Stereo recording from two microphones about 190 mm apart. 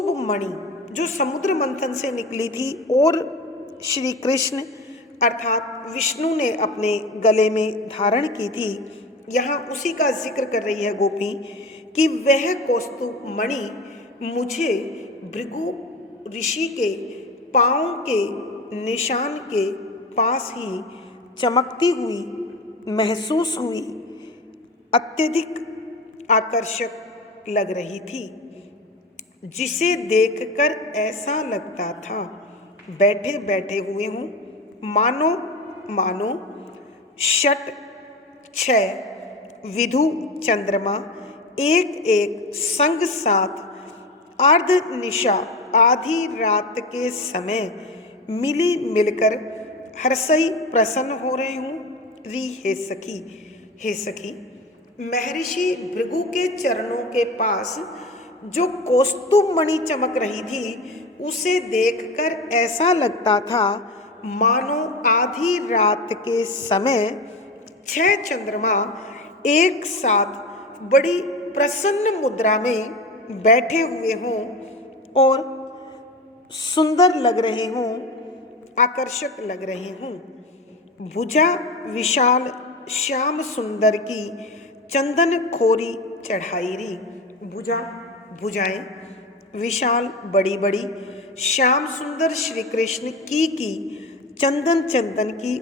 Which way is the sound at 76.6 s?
20° left (ahead or behind).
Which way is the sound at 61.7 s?
40° left (ahead or behind).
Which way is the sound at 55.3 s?
Centre (ahead or behind).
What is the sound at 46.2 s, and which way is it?
A woman's voice, 35° left (ahead or behind).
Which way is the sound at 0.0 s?
35° left (ahead or behind).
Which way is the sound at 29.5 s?
35° left (ahead or behind).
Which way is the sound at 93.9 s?
35° left (ahead or behind).